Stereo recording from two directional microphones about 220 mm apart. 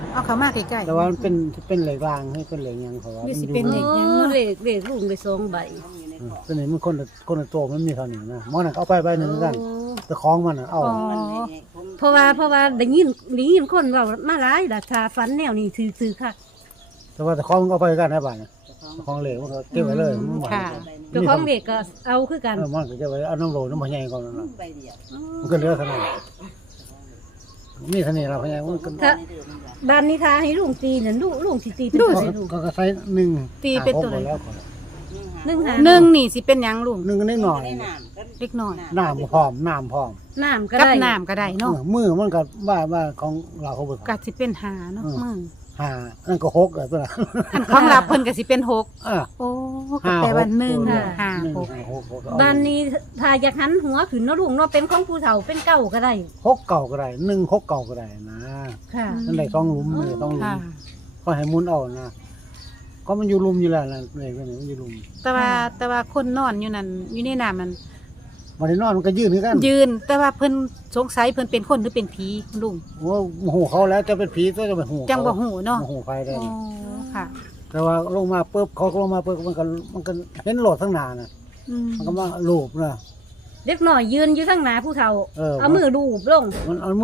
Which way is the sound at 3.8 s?
45° right (ahead or behind).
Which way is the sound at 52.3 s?
45° right (ahead or behind).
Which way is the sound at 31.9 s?
10° left (ahead or behind).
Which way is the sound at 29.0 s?
45° right (ahead or behind).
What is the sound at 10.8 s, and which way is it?
Speech, 5° left (ahead or behind).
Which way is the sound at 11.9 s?
45° right (ahead or behind).